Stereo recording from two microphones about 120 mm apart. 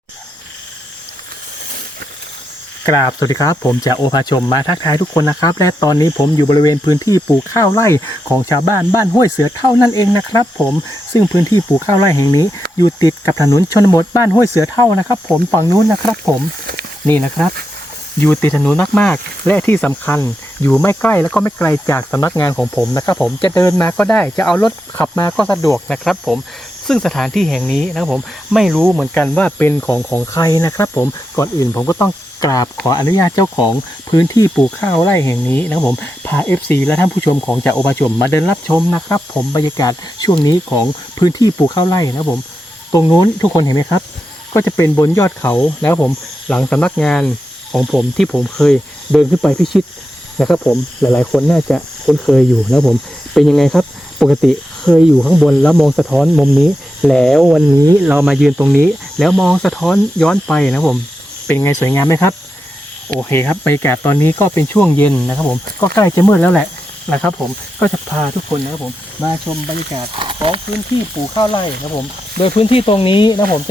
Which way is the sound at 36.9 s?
15° left (ahead or behind).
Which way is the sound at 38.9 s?
25° left (ahead or behind).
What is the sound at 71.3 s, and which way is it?
Speech, 40° left (ahead or behind).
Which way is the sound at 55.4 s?
5° left (ahead or behind).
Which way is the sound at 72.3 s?
50° left (ahead or behind).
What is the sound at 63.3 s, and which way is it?
Speech, 15° left (ahead or behind).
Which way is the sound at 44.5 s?
20° left (ahead or behind).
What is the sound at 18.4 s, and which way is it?
Speech, 10° left (ahead or behind).